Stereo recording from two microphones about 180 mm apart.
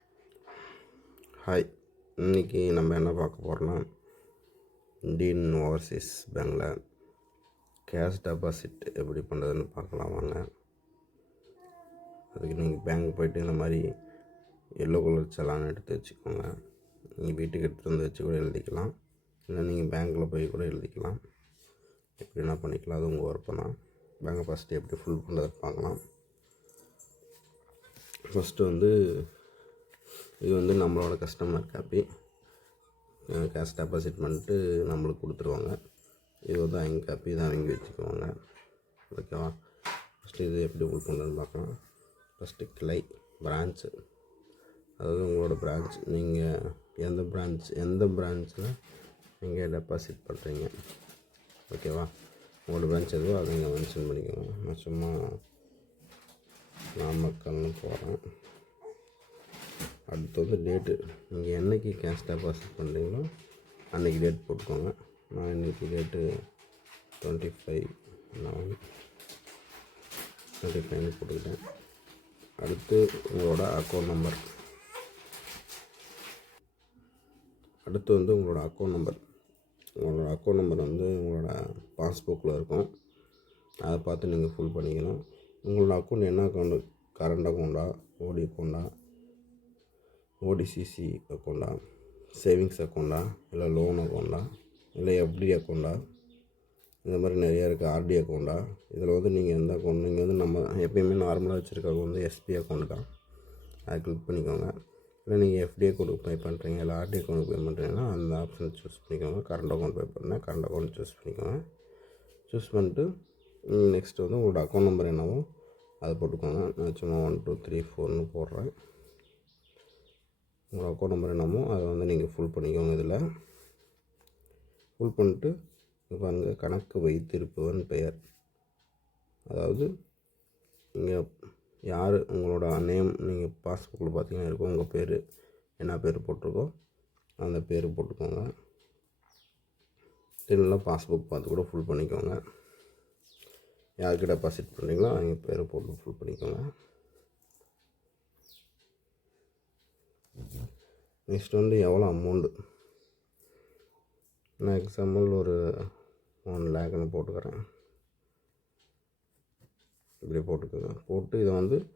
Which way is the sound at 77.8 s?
40° left (ahead or behind).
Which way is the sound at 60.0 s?
45° left (ahead or behind).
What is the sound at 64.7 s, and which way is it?
Speech, 30° left (ahead or behind).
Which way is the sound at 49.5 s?
15° left (ahead or behind).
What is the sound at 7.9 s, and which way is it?
Speech, 5° left (ahead or behind).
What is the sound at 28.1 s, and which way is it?
Speech, 40° left (ahead or behind).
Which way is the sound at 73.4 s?
15° left (ahead or behind).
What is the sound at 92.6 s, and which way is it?
A man's voice, 40° left (ahead or behind).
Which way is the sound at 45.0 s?
25° left (ahead or behind).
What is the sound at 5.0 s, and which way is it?
Speech, 10° left (ahead or behind).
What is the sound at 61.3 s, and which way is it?
Speech, 20° left (ahead or behind).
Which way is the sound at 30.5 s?
30° left (ahead or behind).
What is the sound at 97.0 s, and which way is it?
A man's voice, 45° left (ahead or behind).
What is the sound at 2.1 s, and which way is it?
Speech, 5° left (ahead or behind).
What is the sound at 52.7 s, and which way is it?
Speech, 25° left (ahead or behind).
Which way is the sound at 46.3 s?
30° left (ahead or behind).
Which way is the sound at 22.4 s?
10° left (ahead or behind).